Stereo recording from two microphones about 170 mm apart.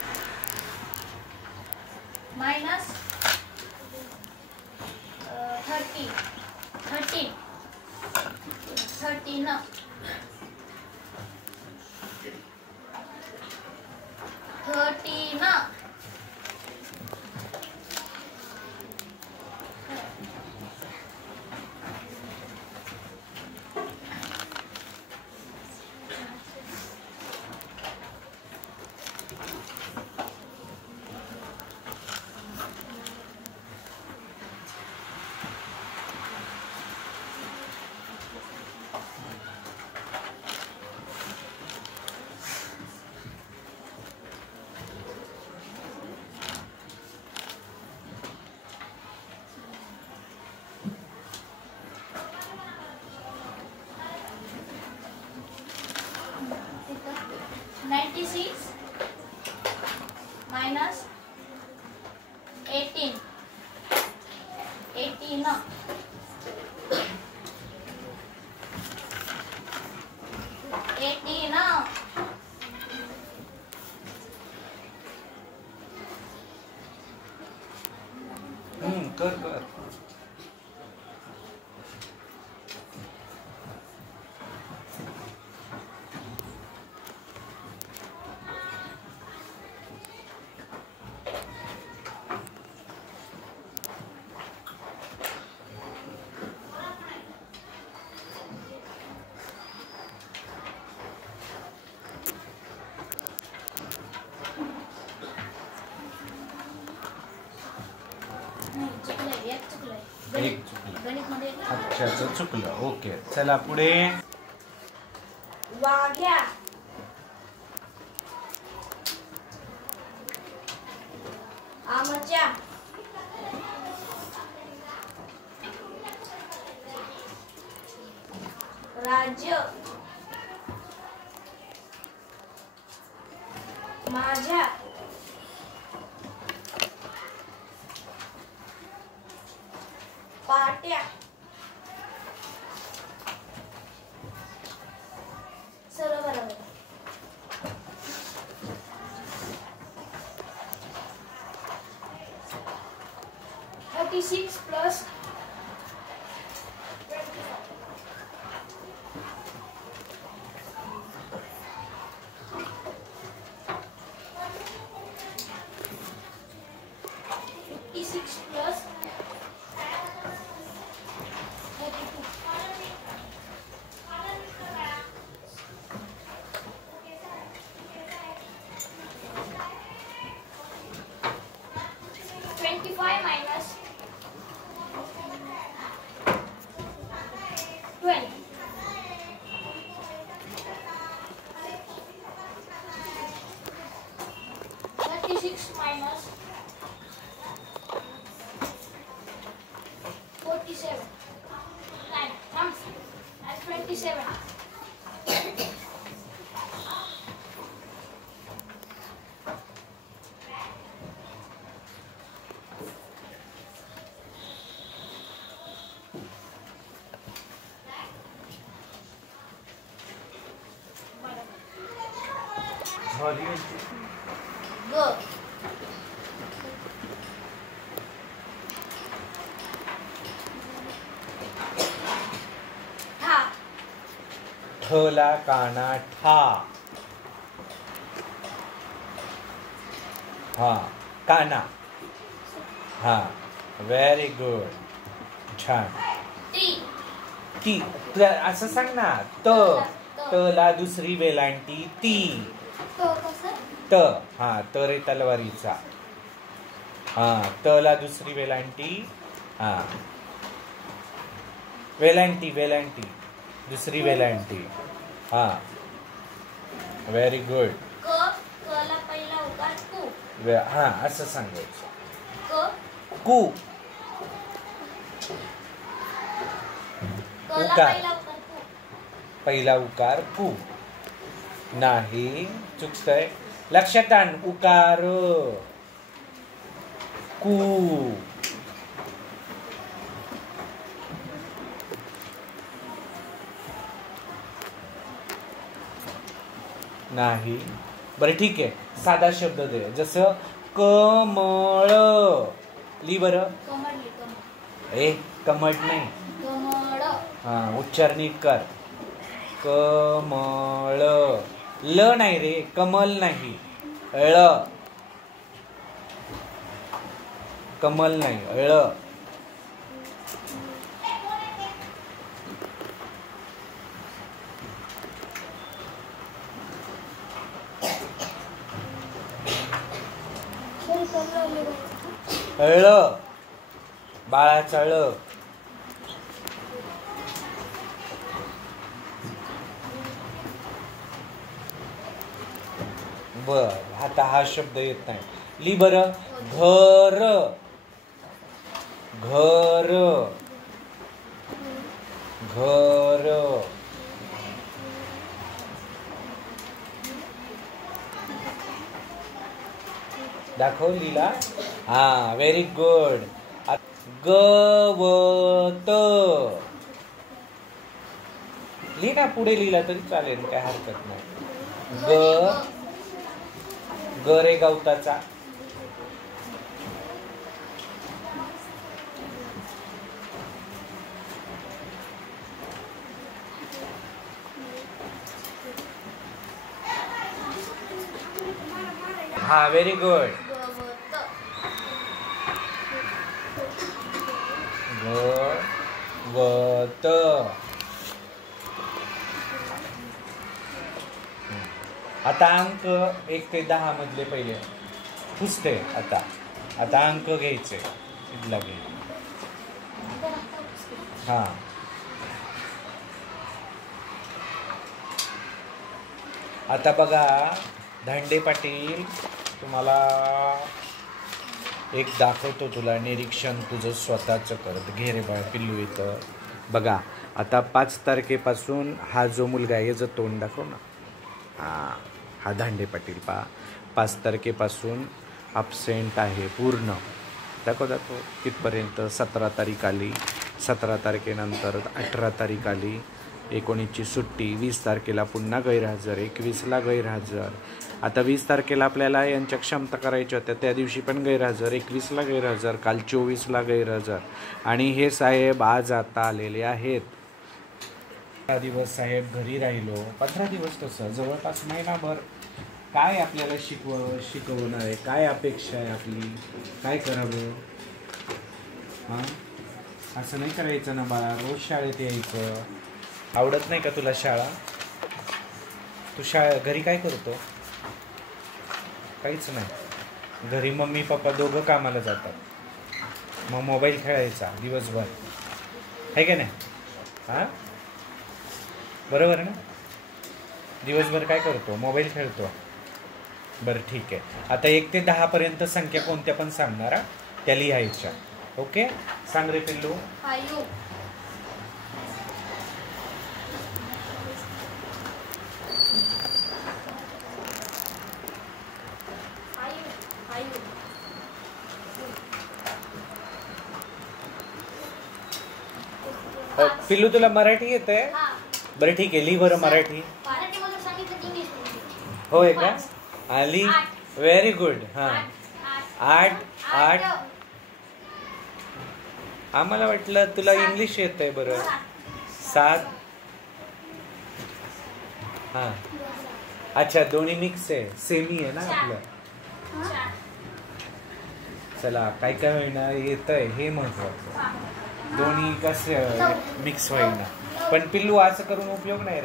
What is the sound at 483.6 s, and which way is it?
Speech, 55° right (ahead or behind).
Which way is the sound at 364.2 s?
35° right (ahead or behind).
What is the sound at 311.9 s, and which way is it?
Speech, 40° right (ahead or behind).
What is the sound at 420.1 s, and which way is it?
Speech, 40° right (ahead or behind).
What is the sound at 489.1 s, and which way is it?
Speech, 55° right (ahead or behind).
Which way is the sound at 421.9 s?
45° right (ahead or behind).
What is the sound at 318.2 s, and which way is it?
Speech, 40° right (ahead or behind).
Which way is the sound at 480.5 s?
55° right (ahead or behind).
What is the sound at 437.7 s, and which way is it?
Speech, 5° left (ahead or behind).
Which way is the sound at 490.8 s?
50° right (ahead or behind).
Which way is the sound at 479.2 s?
50° right (ahead or behind).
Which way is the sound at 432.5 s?
10° right (ahead or behind).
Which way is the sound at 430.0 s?
10° left (ahead or behind).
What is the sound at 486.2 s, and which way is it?
Speech, 50° right (ahead or behind).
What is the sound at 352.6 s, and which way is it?
Speech, 35° right (ahead or behind).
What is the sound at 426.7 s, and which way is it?
Speech, 5° left (ahead or behind).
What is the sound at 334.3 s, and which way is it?
Speech, 35° right (ahead or behind).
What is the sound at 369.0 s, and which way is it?
Mantra, 35° right (ahead or behind).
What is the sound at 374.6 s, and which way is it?
Mantra, 30° right (ahead or behind).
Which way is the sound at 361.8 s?
35° right (ahead or behind).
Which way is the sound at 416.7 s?
50° right (ahead or behind).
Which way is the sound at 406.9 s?
50° right (ahead or behind).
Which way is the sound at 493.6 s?
50° right (ahead or behind).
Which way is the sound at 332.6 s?
35° right (ahead or behind).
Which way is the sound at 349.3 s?
35° right (ahead or behind).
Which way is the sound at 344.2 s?
35° right (ahead or behind).